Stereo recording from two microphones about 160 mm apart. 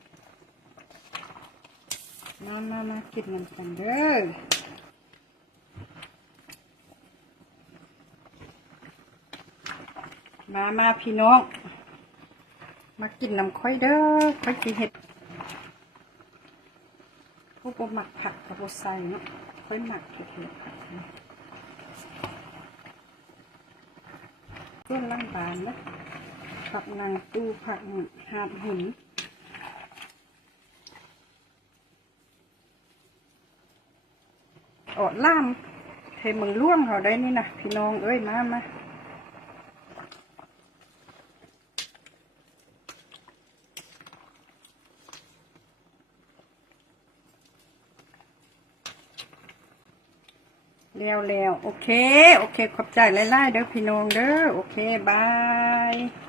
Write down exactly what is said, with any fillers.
มามามากินมันกันเด้อมามาพี่น้องมากินน้ำค่อยเด้อค่อยกินเห็ดพวกหมักผักกับพวกใส่เนาะค่อยหมักเห็ดผักต้นล่างบานนะผักนางตูผักหาดหินอดล่ามเทมึงล่วงเขาได้นี่นะพี่น้องเอ้ยมามาเร็วๆโอเคโอเคขอบใจไล่ๆเด้อพี่น้องเด้อโอเคบาย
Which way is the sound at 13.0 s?
25° left (ahead or behind).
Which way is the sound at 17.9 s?
35° left (ahead or behind).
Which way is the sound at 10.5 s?
45° left (ahead or behind).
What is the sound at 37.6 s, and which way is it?
Speech, 20° left (ahead or behind).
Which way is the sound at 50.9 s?
25° left (ahead or behind).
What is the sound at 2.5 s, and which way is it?
Speech, 35° left (ahead or behind).